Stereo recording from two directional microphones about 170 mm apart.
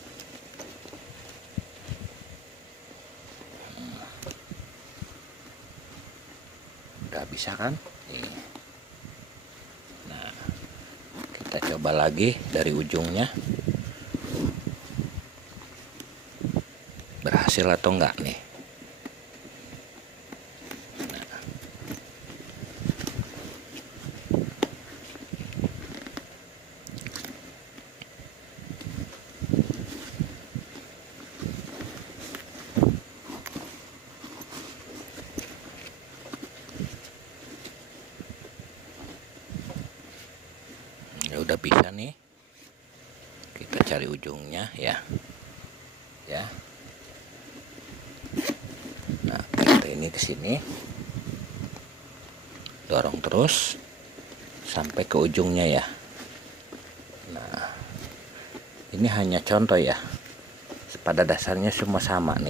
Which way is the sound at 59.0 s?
30° right (ahead or behind).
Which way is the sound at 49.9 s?
25° right (ahead or behind).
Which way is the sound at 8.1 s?
20° right (ahead or behind).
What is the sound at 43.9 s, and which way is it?
Speech, 50° right (ahead or behind).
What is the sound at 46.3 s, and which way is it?
Speech, 20° right (ahead or behind).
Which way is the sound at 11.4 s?
25° right (ahead or behind).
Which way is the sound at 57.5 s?
30° right (ahead or behind).